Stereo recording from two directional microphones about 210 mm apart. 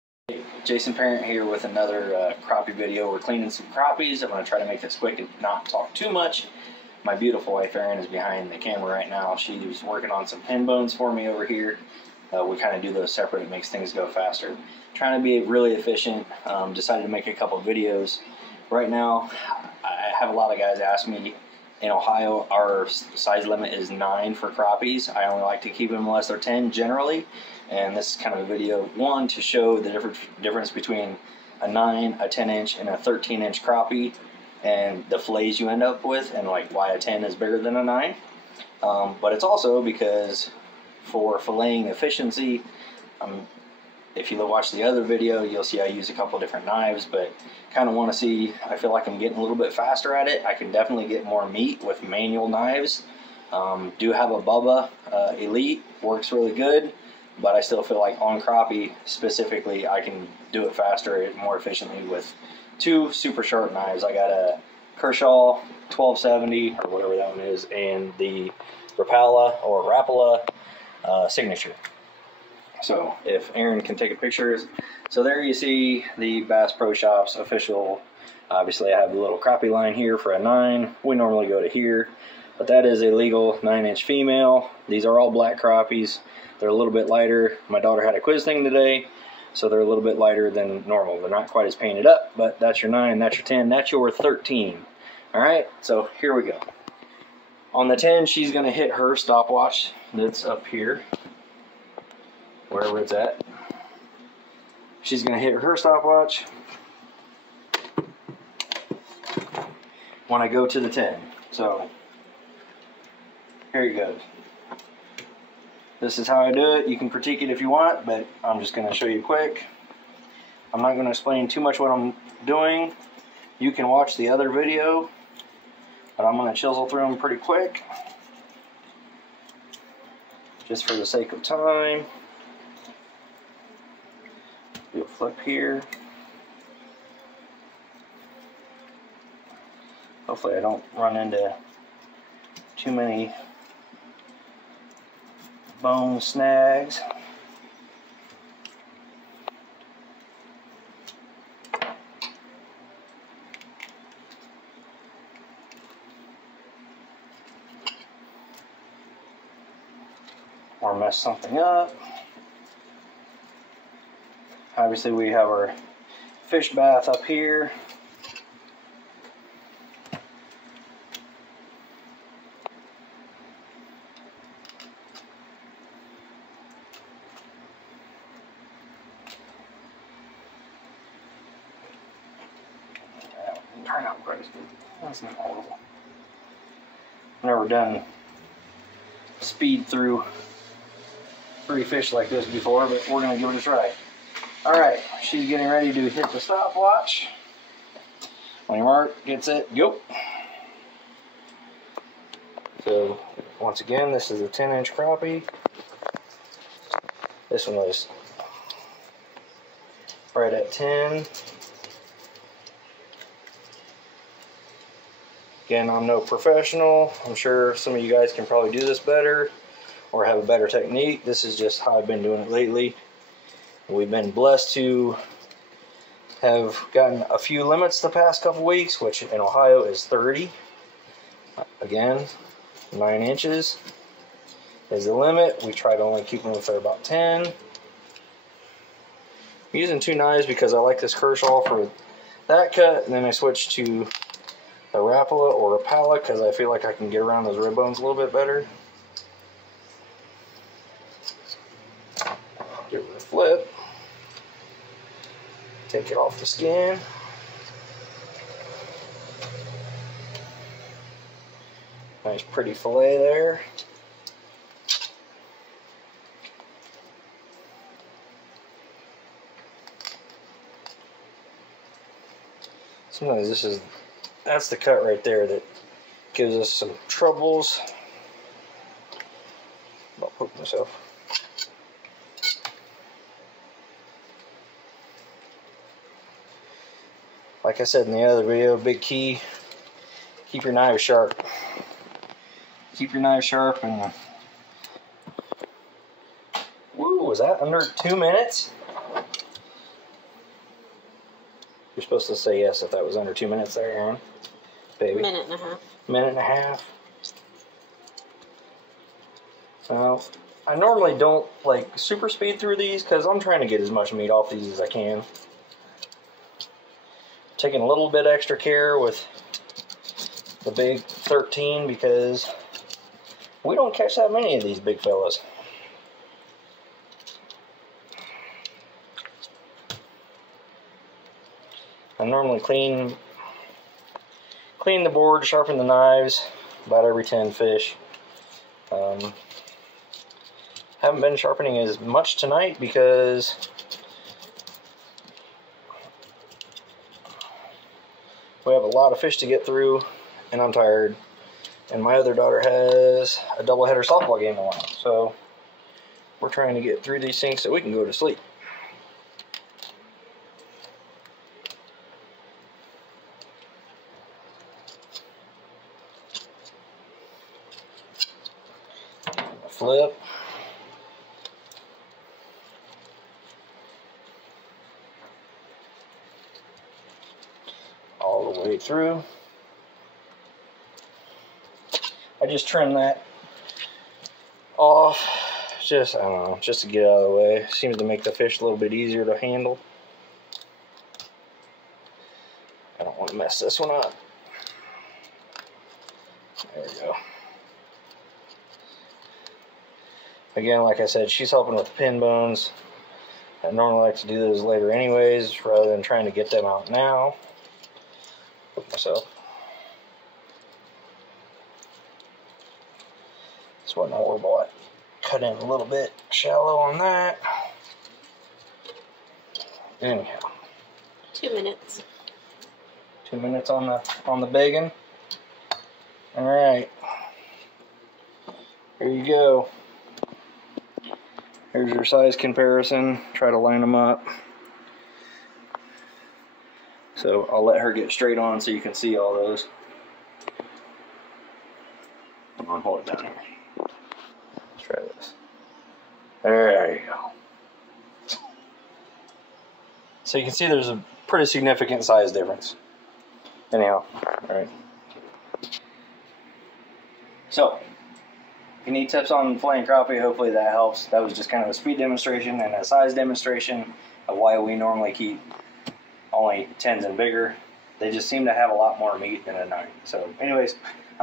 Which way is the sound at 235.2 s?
25° left (ahead or behind).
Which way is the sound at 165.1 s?
15° left (ahead or behind).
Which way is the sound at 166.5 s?
10° left (ahead or behind).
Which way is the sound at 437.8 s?
30° left (ahead or behind).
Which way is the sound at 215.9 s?
35° left (ahead or behind).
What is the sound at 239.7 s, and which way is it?
Speech, 40° left (ahead or behind).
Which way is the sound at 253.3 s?
30° left (ahead or behind).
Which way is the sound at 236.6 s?
30° left (ahead or behind).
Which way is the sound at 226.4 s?
30° left (ahead or behind).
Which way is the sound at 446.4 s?
10° left (ahead or behind).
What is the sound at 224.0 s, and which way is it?
Speech, 35° left (ahead or behind).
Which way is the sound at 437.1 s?
55° left (ahead or behind).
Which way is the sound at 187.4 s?
20° left (ahead or behind).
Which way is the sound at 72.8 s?
40° left (ahead or behind).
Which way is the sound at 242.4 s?
30° left (ahead or behind).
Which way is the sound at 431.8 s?
55° left (ahead or behind).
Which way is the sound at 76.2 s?
5° right (ahead or behind).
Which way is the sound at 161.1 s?
15° left (ahead or behind).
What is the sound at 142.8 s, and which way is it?
Speech, 10° left (ahead or behind).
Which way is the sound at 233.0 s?
30° left (ahead or behind).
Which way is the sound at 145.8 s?
10° left (ahead or behind).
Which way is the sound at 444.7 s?
10° left (ahead or behind).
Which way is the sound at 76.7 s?
20° right (ahead or behind).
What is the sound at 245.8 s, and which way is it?
Speech, 35° left (ahead or behind).